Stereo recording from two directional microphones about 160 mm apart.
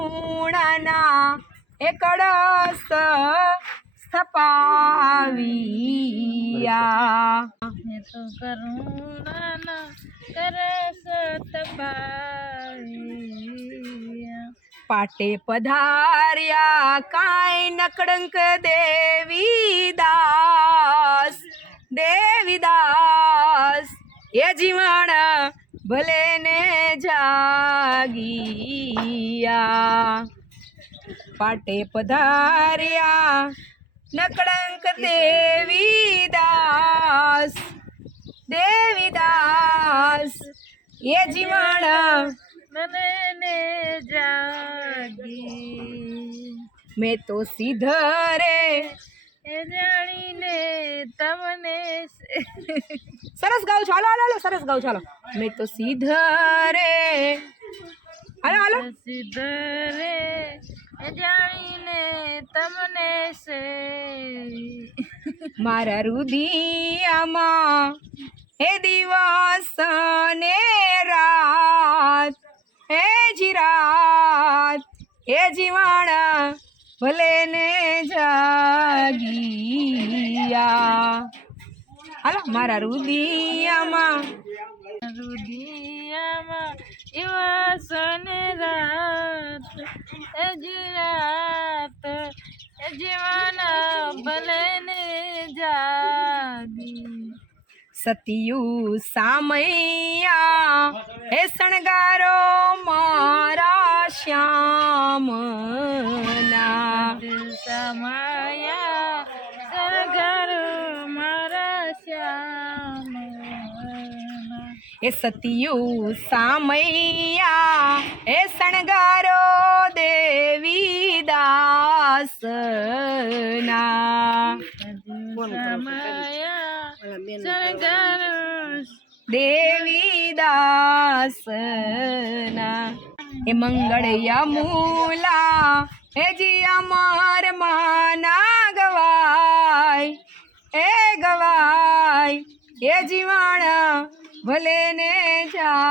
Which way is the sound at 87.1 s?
25° left (ahead or behind).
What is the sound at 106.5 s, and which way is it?
Child singing, 10° right (ahead or behind).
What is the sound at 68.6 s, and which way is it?
Speech, 5° right (ahead or behind).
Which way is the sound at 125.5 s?
20° left (ahead or behind).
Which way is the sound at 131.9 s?
20° right (ahead or behind).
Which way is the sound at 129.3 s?
Centre (ahead or behind).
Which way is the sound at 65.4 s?
Centre (ahead or behind).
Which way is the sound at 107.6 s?
15° left (ahead or behind).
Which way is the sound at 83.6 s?
5° right (ahead or behind).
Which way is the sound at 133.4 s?
5° right (ahead or behind).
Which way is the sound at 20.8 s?
10° right (ahead or behind).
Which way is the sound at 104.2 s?
5° right (ahead or behind).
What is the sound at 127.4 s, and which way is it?
Female singing, 25° left (ahead or behind).